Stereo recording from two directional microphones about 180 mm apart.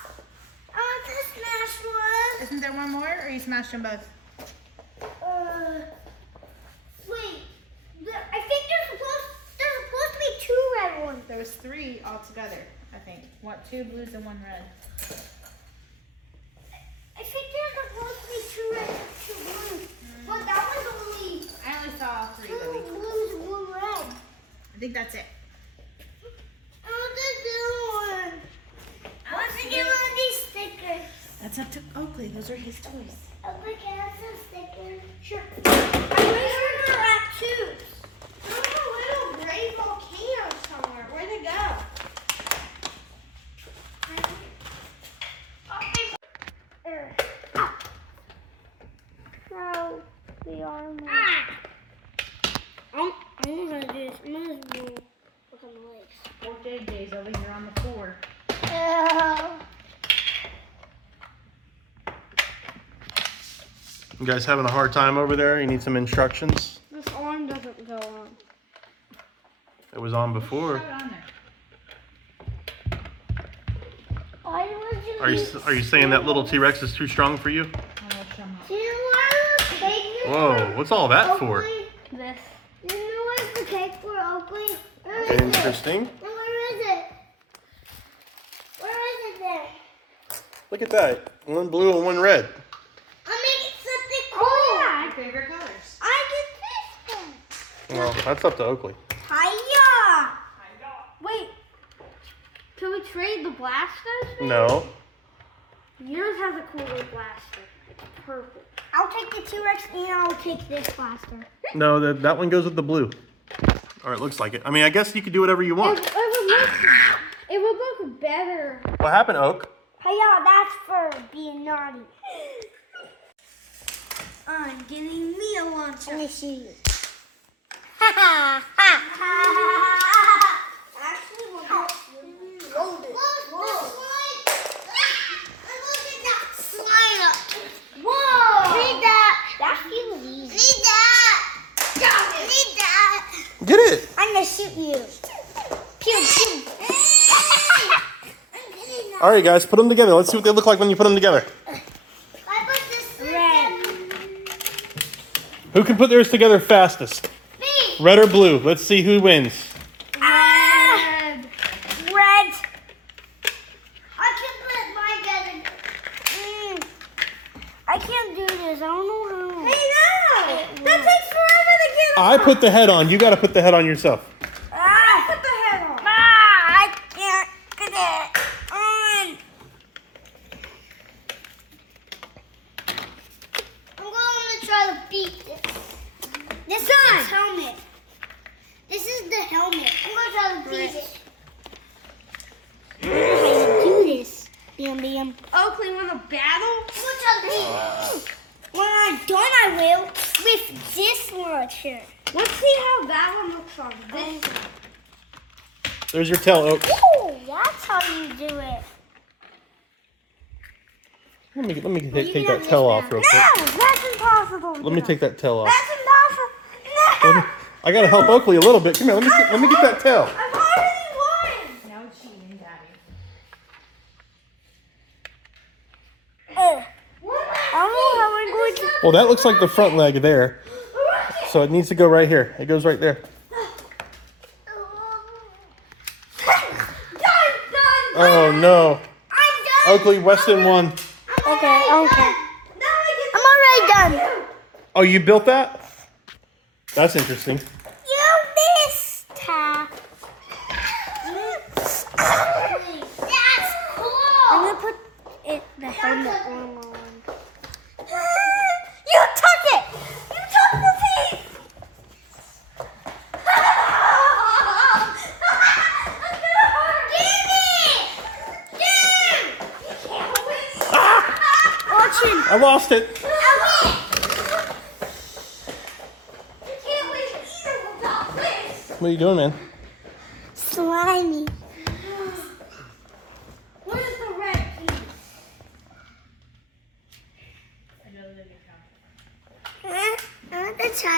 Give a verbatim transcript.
Oh, the smashed one. Isn't there one more, or you smashed them both? Uh, wait. The, I think there's supposed there's supposed to be two red ones. There was three altogether, I think. What, two blues and one red. I think there's supposed to be two red and two blues. Mm. But that was only. I only saw three. Two Lily. Blues and one red. I think that's it. That's up to Oakley. Those are his toys. Oakley, can I have some stickers? Sure. I'm waiting for at two. There's a little gray volcano somewhere. Where'd it go? No, the arm. Ah! I'm, I'm gonna do this. I'm gonna do look on the legs. Four J J's over here on the floor. Oh. You guys having a hard time over there? You need some instructions? This arm doesn't go on. It was on before. Shut it on there. Why would you are you are you saying that little T-Rex is too strong for you? Whoa, what's all that for? This. You know what's the cake for, Oakley? Where is Interesting. It? Where is it? Where is it there? Look at that. One blue and one red. Favorite colors. I get this one. Well, that's up to Oakley. Hiya! Hiya! Wait, can we trade the blasters? Maybe? No. Yours has a cooler blaster. It's purple. I'll take the T-Rex and I'll take this blaster. No, the, that one goes with the blue. Or it looks like it. I mean, I guess you could do whatever you want. It, it, would, look, it would look better. What happened, Oak? Hiya, that's for being naughty. I'm getting me a launcher. Let me see you. Ha ha ha! Actually, we'll help you. Load it. Load and look at that slide up. Whoa! Need that. That feels easy. Need that. Got it. Need that. Get it. I'm gonna shoot you. Pew pew. All right, guys, put them together. Let's see what they look like when you put them together. Who can put theirs together fastest? Me. Red or blue? Let's see who wins. Red. Red. I can put mine together. Mm. I can't do this. I don't know how. Hey, no. That takes forever to get on. I put the head on. You got to put the head on yourself. Ah, I put the head on. Ah, I can't get it on. I'm going to try to beat this. This is the helmet. This is the helmet. I'm going to try to beat it. I don't know how to do this. Bam, bam. Oakley, want to battle? I'm going to try to beat it. When I'm done, I will. With this launcher. Let's see how that one looks on this. There's your tail, Oak. Oh, that's how you do it. Let me, let me take, take that tail off real quick. No, that's impossible. Let me take that tail off. That's impossible. No. Me, I gotta help Oakley a little bit. Come here, let me get, let me get that tail. I've already won. No cheating, Daddy. Uh, I don't know how I'm going to. Well, that looks like the front leg there. So it needs to go right here. It goes right there. Oh no. Oakley, Weston won. Okay, okay. I'm already done. Oh, you built that? That's interesting. You missed her. That's cool. I'm going to put it, the helmet on. You took it. You took the piece. I lost it. What are you doing, man? Slimy. What is the red piece? I know that you count. I want to try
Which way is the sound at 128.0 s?
20° left (ahead or behind).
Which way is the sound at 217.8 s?
25° left (ahead or behind).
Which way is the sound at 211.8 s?
15° left (ahead or behind).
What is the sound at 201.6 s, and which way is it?
Speech, 55° right (ahead or behind).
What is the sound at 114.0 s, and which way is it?
A man's voice, 5° left (ahead or behind).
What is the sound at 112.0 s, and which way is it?
A man's voice, 15° left (ahead or behind).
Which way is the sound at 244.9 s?
10° left (ahead or behind).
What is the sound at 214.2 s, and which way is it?
Speech, 10° left (ahead or behind).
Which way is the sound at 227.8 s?
10° left (ahead or behind).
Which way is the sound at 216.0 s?
25° left (ahead or behind).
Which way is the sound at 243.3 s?
15° left (ahead or behind).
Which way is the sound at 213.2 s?
35° left (ahead or behind).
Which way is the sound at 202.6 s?
50° left (ahead or behind).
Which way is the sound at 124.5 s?
85° left.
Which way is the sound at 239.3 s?
40° left (ahead or behind).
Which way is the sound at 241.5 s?
20° left (ahead or behind).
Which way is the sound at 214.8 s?
30° left (ahead or behind).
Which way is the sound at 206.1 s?
5° left (ahead or behind).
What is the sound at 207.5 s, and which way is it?
A child's voice, 25° right (ahead or behind).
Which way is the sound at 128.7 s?
Centre (ahead or behind).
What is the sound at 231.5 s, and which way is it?
Speech, 30° left (ahead or behind).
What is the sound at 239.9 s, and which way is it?
Speech, 20° left (ahead or behind).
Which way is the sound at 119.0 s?
20° left (ahead or behind).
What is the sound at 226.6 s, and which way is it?
Babbling, 15° left (ahead or behind).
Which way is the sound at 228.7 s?
35° left (ahead or behind).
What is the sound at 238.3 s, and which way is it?
Speech, 30° left (ahead or behind).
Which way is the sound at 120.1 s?
40° left (ahead or behind).